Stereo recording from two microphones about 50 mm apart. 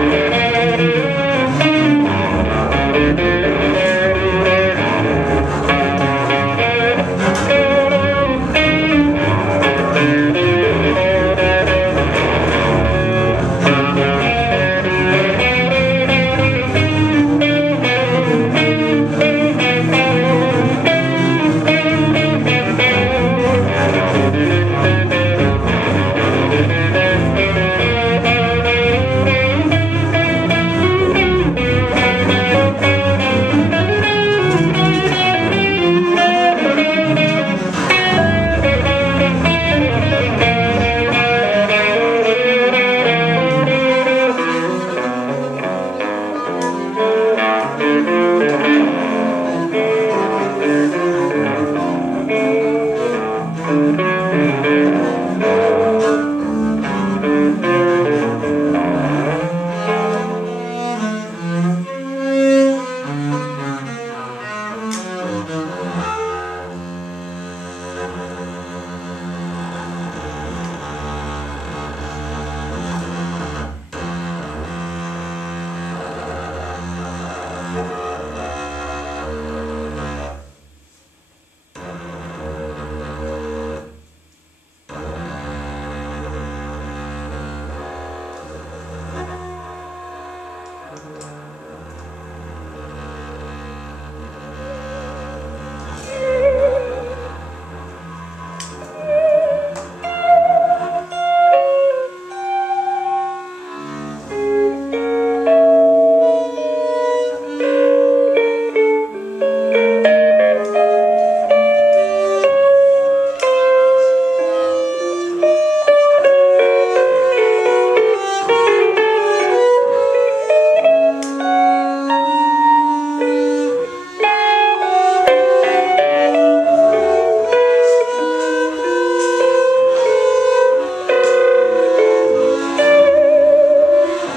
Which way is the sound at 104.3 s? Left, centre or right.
Right.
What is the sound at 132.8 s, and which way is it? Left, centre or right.
Music, right.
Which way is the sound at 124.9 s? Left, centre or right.
Centre.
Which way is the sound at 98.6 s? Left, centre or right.
Centre.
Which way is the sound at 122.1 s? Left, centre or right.
Right.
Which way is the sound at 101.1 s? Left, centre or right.
Right.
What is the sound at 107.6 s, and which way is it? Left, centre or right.
Music, right.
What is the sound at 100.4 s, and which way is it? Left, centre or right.
Theremin, centre.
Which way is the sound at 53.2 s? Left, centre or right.
Right.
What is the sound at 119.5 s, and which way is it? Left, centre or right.
Music, centre.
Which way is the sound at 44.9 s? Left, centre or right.
Right.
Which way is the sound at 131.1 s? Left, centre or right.
Right.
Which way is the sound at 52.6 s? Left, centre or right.
Centre.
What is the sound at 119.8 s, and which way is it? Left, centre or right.
Music, centre.